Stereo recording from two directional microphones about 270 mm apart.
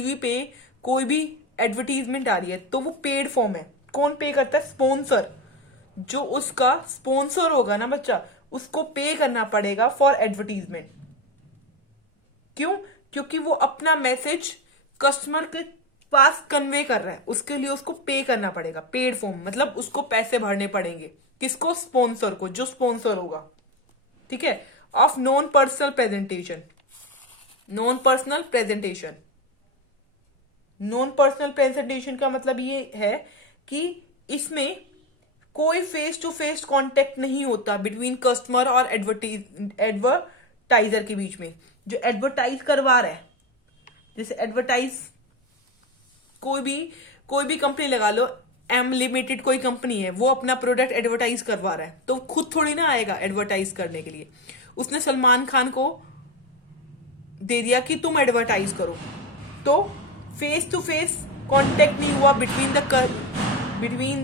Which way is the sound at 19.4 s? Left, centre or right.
Left.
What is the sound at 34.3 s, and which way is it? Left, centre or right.
Speech, left.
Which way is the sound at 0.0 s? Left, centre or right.
Left.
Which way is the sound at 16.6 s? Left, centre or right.
Left.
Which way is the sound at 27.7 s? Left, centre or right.
Left.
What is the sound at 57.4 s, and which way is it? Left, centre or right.
Speech, left.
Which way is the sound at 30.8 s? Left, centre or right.
Left.